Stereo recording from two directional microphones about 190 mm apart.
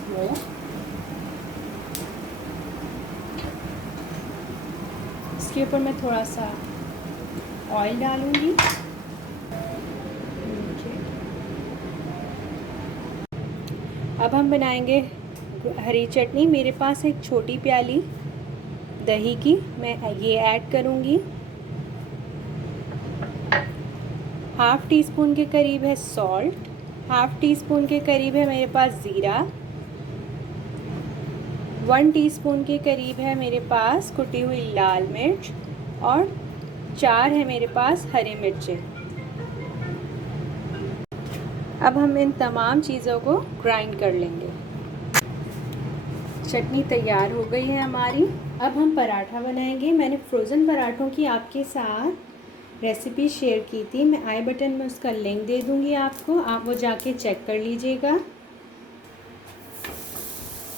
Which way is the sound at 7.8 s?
35° left (ahead or behind).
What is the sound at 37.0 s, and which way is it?
A woman's voice, 25° right (ahead or behind).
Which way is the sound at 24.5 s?
30° right (ahead or behind).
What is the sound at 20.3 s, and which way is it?
A woman's voice, 25° right (ahead or behind).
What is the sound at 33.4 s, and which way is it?
A woman's voice, 25° right (ahead or behind).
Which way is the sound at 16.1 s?
25° right (ahead or behind).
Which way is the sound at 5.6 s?
35° left (ahead or behind).